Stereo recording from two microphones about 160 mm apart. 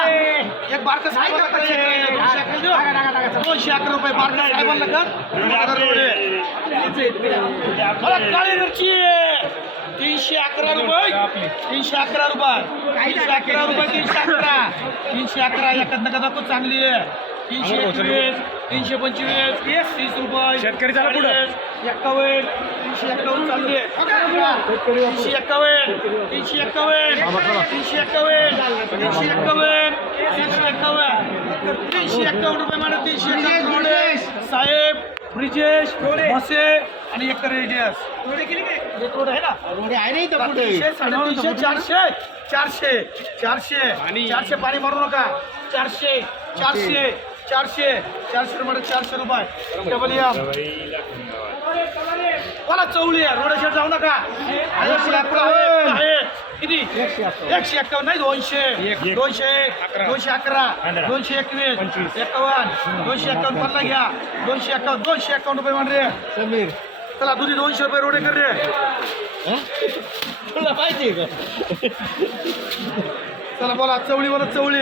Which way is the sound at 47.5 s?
10° left (ahead or behind).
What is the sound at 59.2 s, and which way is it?
A man's voice, 25° left (ahead or behind).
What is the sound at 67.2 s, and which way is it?
A man's voice, 25° left (ahead or behind).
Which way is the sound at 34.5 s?
10° left (ahead or behind).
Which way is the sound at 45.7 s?
15° left (ahead or behind).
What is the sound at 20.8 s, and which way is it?
A man's voice, 65° left (ahead or behind).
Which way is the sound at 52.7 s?
25° left (ahead or behind).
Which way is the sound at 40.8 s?
20° left (ahead or behind).